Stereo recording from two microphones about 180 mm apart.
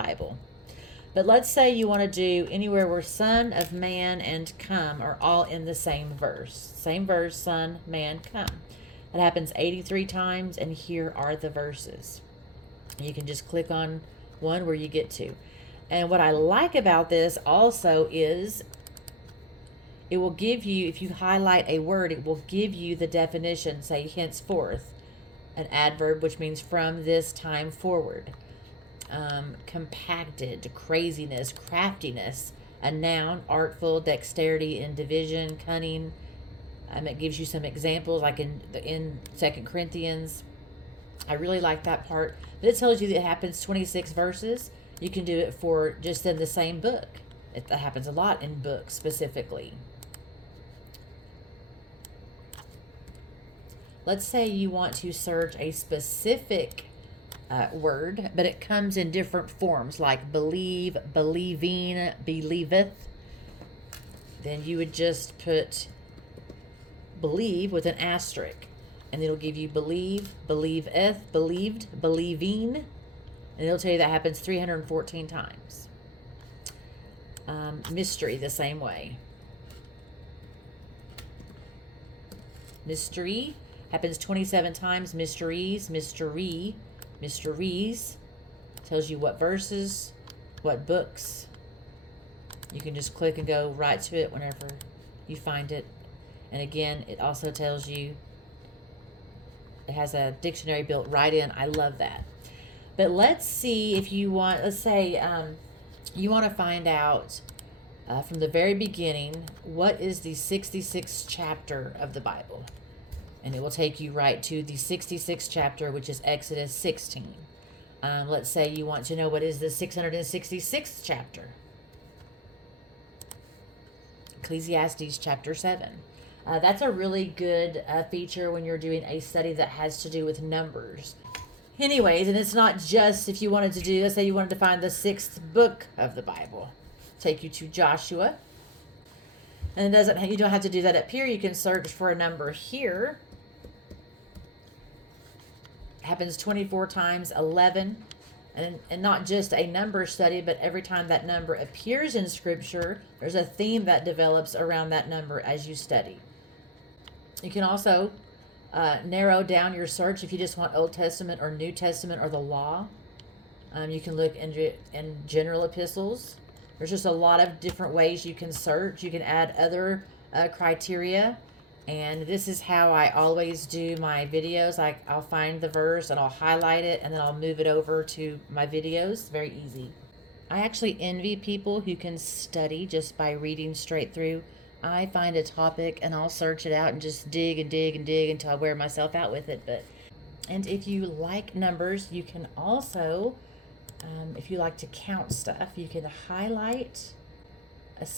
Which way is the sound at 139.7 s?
55° right (ahead or behind).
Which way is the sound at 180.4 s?
45° right (ahead or behind).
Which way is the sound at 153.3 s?
60° right (ahead or behind).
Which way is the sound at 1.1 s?
50° right (ahead or behind).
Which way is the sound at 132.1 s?
50° right (ahead or behind).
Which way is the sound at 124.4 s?
60° right (ahead or behind).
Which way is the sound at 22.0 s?
50° right (ahead or behind).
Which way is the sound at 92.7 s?
55° right (ahead or behind).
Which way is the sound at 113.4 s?
60° right (ahead or behind).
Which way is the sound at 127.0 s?
60° right (ahead or behind).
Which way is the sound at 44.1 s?
50° right (ahead or behind).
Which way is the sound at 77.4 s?
50° right (ahead or behind).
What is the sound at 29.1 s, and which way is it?
A woman's voice, 55° right (ahead or behind).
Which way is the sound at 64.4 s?
45° right (ahead or behind).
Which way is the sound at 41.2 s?
55° right (ahead or behind).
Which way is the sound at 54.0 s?
55° right (ahead or behind).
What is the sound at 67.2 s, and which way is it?
Speech, 45° right (ahead or behind).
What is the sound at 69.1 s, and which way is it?
Speech, 55° right (ahead or behind).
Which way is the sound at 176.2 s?
55° right (ahead or behind).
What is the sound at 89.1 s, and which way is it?
Speech, 55° right (ahead or behind).